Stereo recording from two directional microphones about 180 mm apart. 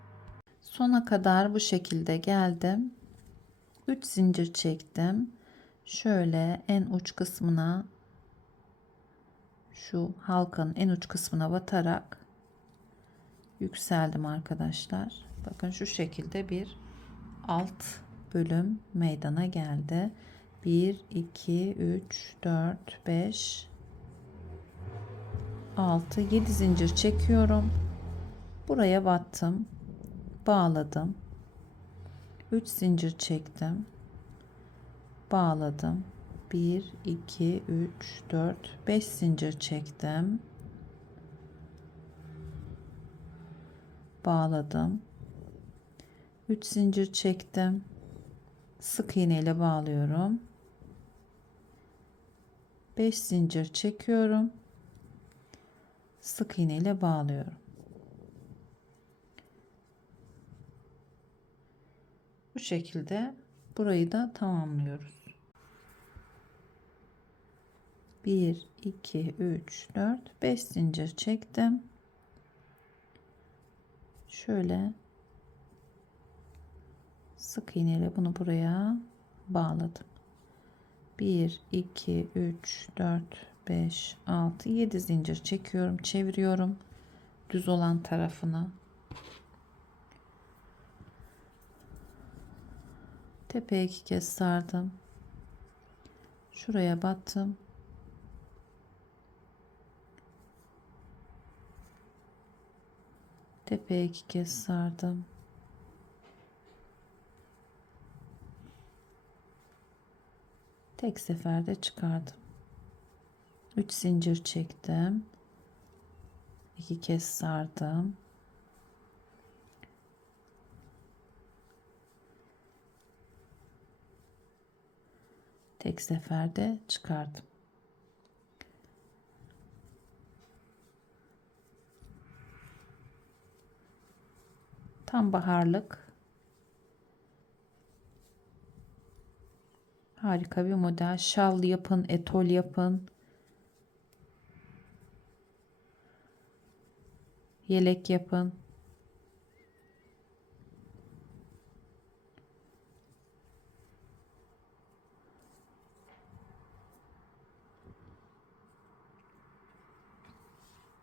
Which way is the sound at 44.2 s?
20° left (ahead or behind).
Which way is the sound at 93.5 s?
15° left (ahead or behind).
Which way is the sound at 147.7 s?
20° left (ahead or behind).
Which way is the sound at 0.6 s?
20° left (ahead or behind).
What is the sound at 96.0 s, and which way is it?
Speech, 20° left (ahead or behind).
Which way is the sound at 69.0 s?
15° left (ahead or behind).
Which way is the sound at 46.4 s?
20° left (ahead or behind).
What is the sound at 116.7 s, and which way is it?
Speech, 15° left (ahead or behind).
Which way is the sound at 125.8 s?
20° left (ahead or behind).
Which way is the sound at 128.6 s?
15° left (ahead or behind).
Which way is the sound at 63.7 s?
25° left (ahead or behind).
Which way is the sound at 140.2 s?
15° left (ahead or behind).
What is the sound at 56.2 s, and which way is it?
Speech, 20° left (ahead or behind).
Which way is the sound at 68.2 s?
15° left (ahead or behind).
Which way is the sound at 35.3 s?
15° left (ahead or behind).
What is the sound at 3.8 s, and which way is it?
A woman's voice, 20° left (ahead or behind).